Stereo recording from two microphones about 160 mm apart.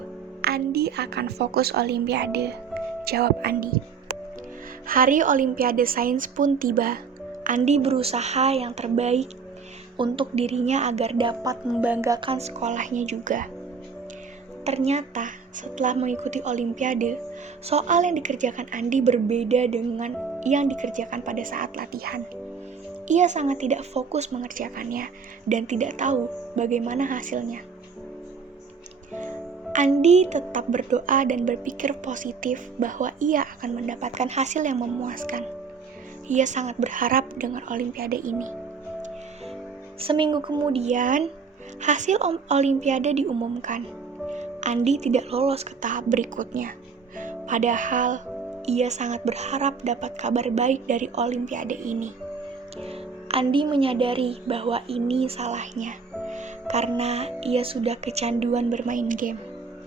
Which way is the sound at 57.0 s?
40° right (ahead or behind).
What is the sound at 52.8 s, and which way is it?
Speech, 35° right (ahead or behind).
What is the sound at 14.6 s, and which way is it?
Speech, 40° right (ahead or behind).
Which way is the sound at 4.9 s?
60° right (ahead or behind).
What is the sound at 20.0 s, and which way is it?
A woman's voice, 50° right (ahead or behind).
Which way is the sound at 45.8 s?
55° right (ahead or behind).